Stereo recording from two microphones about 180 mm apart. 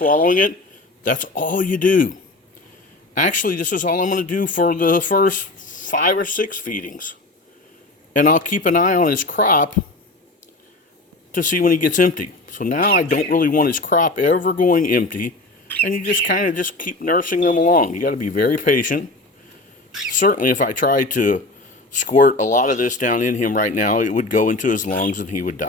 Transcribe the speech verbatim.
following it. That's all you do. Actually, this is all I'm going to do for the first five or six feedings. And I'll keep an eye on his crop to see when he gets empty. So now I don't really want his crop ever going empty. And you just kind of just keep nursing them along. You got to be very patient. Certainly if I tried to squirt a lot of this down in him right now, it would go into his lungs and he would die.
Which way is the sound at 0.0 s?
45° left (ahead or behind).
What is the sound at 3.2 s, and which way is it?
Speech, 45° left (ahead or behind).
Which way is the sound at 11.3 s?
45° left (ahead or behind).